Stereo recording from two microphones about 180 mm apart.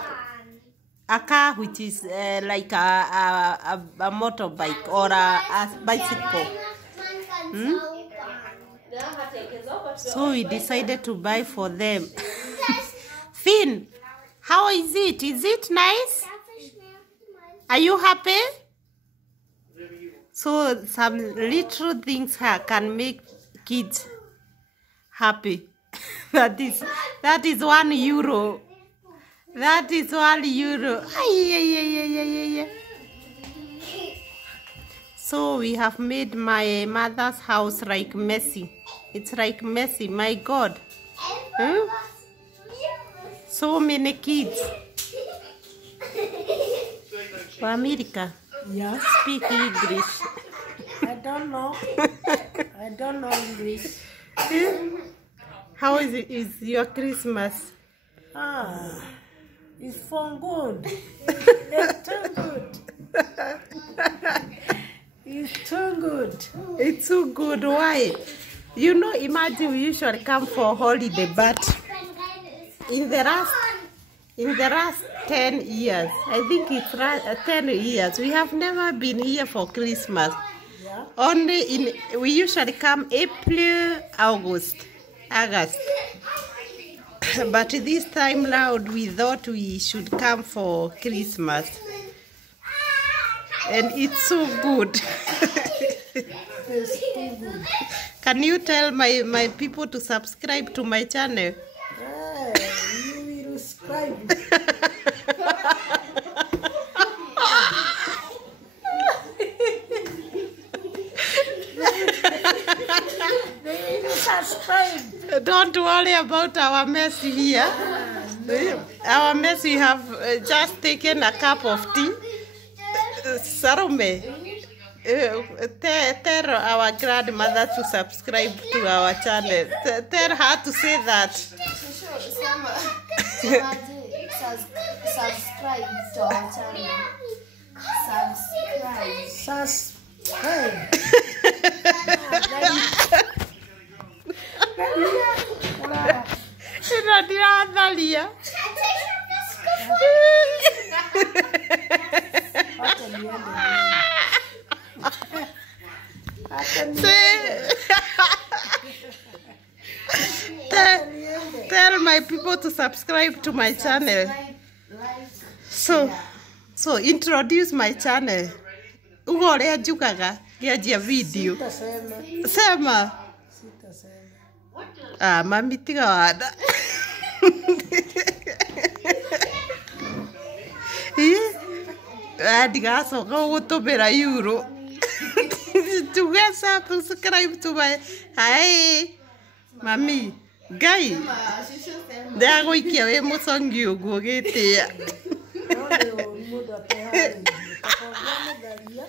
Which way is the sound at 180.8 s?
5° left (ahead or behind).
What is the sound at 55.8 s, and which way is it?
A woman's voice, centre (ahead or behind).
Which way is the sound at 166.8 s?
20° left (ahead or behind).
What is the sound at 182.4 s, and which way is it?
Speech, 10° left (ahead or behind).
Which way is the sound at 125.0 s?
5° right (ahead or behind).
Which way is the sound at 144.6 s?
25° right (ahead or behind).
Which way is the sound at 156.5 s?
Centre (ahead or behind).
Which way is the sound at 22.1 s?
5° right (ahead or behind).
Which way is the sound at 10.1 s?
5° right (ahead or behind).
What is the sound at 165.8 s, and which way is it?
A woman's voice, 10° left (ahead or behind).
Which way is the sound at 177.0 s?
20° left (ahead or behind).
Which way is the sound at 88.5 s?
Centre (ahead or behind).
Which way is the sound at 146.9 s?
5° right (ahead or behind).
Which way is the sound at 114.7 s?
20° left (ahead or behind).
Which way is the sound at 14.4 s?
Centre (ahead or behind).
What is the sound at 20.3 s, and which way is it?
Speech, 5° right (ahead or behind).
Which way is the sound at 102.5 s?
Centre (ahead or behind).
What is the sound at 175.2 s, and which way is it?
A woman's voice, 5° left (ahead or behind).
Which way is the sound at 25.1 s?
Centre (ahead or behind).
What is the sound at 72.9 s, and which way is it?
A woman's voice, 25° left (ahead or behind).